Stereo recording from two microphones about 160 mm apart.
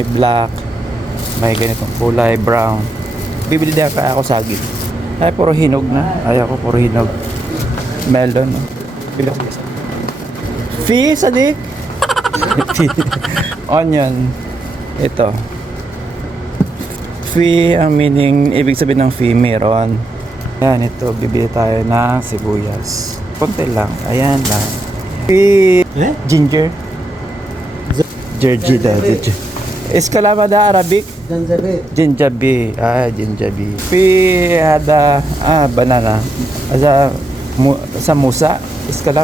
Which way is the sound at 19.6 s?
35° right (ahead or behind).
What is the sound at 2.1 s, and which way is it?
Speech, 10° right (ahead or behind).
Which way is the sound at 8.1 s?
35° right (ahead or behind).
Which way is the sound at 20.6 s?
20° right (ahead or behind).